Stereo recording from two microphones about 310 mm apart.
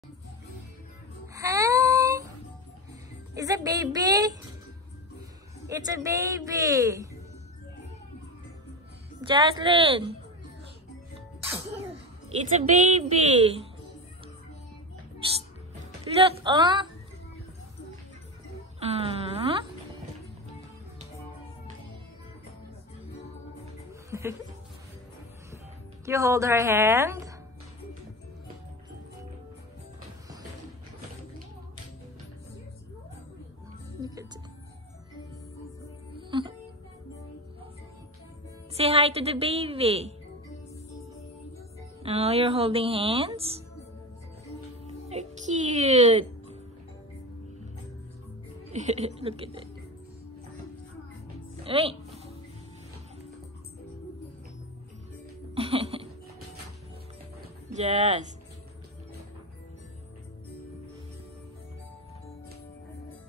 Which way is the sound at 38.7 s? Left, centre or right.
Centre.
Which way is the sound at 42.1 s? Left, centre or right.
Centre.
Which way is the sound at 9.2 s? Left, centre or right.
Centre.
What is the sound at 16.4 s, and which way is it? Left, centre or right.
Speech, centre.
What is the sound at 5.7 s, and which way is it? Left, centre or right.
Speech, centre.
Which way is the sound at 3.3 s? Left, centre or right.
Centre.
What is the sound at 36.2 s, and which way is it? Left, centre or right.
Music, centre.